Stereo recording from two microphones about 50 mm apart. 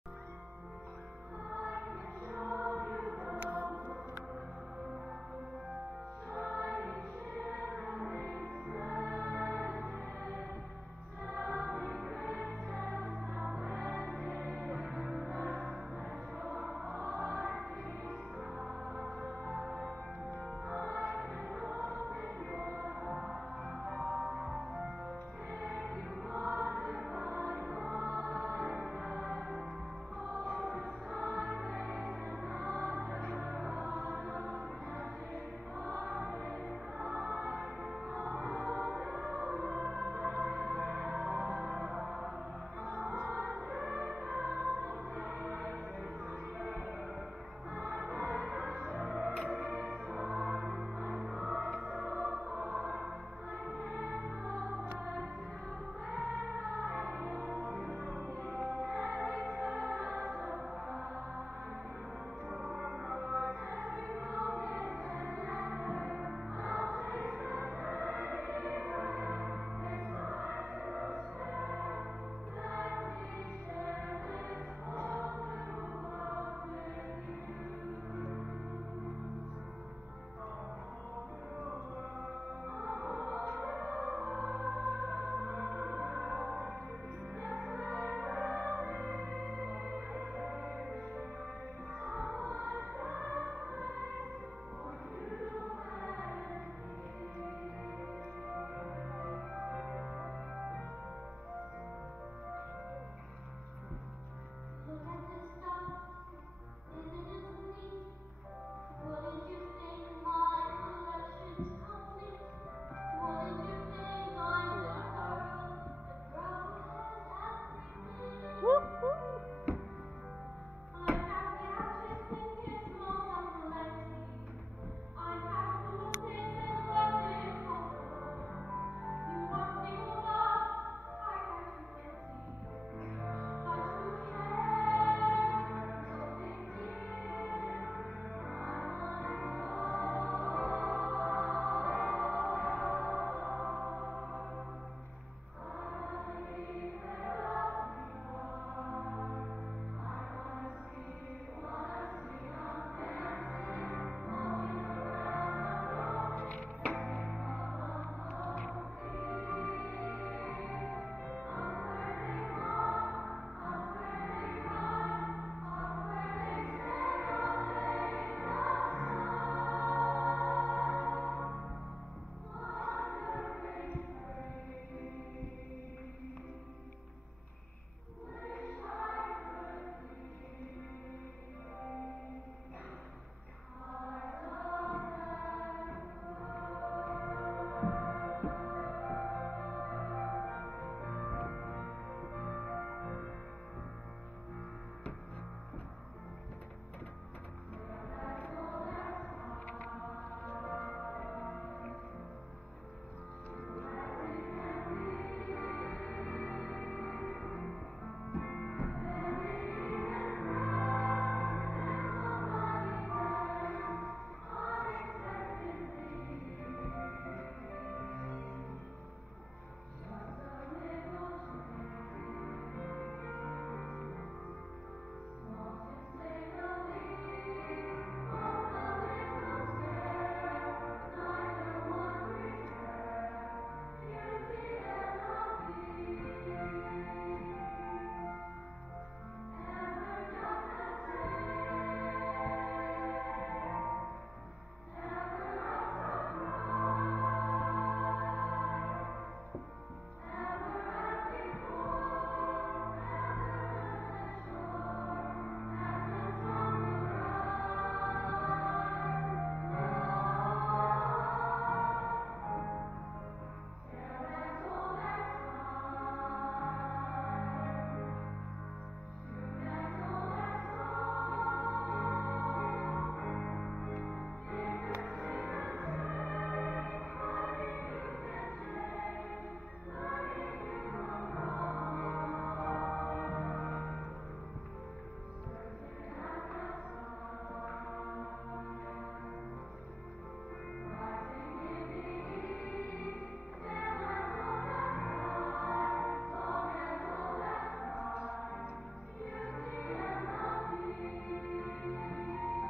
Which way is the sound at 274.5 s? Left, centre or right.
Centre.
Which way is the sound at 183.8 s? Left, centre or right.
Centre.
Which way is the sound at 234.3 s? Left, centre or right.
Centre.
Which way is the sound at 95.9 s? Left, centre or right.
Centre.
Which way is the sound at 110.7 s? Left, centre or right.
Centre.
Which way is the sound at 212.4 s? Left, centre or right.
Centre.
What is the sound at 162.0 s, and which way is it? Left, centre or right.
Gong, centre.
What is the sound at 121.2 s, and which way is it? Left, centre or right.
Music, centre.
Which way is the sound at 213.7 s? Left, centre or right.
Left.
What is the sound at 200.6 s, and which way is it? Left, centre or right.
Music, centre.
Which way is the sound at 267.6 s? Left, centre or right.
Centre.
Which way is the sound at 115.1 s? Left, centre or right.
Right.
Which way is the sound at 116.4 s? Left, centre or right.
Centre.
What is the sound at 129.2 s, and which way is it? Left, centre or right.
Music, centre.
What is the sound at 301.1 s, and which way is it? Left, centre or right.
Music, centre.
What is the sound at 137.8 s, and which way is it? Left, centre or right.
Music, centre.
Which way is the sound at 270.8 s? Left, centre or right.
Centre.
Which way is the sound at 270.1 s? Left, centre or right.
Centre.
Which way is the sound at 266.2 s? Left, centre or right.
Centre.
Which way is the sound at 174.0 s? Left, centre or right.
Centre.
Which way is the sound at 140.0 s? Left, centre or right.
Centre.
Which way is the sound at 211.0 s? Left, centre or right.
Centre.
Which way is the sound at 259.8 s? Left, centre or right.
Centre.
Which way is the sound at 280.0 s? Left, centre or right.
Centre.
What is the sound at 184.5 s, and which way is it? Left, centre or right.
Music, centre.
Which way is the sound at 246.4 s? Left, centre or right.
Centre.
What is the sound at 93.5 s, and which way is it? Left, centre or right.
Music, centre.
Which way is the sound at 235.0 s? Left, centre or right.
Centre.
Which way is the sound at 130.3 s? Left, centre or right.
Right.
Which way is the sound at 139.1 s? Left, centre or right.
Centre.